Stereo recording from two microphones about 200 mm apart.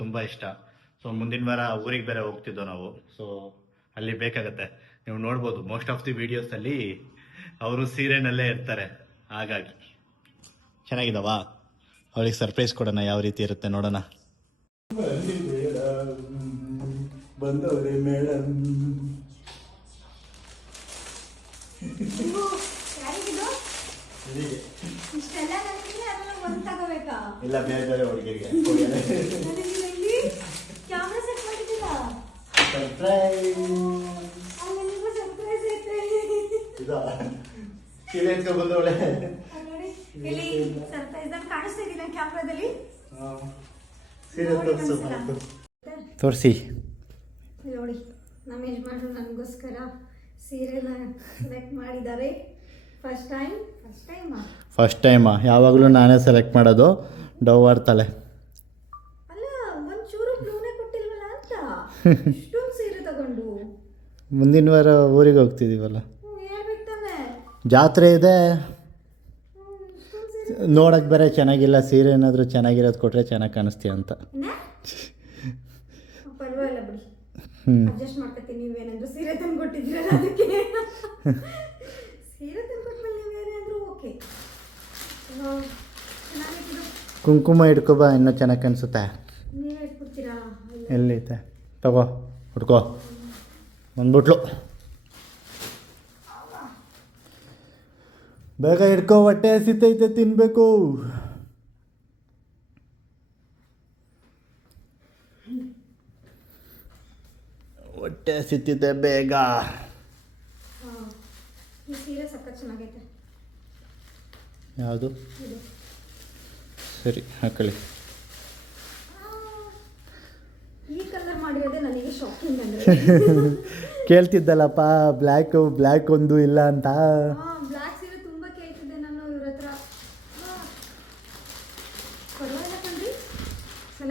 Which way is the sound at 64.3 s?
40° right (ahead or behind).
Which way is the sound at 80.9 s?
15° right (ahead or behind).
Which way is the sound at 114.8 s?
30° right (ahead or behind).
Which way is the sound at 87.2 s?
25° right (ahead or behind).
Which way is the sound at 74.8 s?
35° right (ahead or behind).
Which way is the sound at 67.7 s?
20° right (ahead or behind).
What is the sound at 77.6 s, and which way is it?
Speech, 35° right (ahead or behind).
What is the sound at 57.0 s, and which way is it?
Speech, 30° right (ahead or behind).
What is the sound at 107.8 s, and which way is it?
Speech, 35° right (ahead or behind).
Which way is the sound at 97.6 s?
20° right (ahead or behind).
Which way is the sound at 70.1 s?
25° right (ahead or behind).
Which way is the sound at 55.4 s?
45° right (ahead or behind).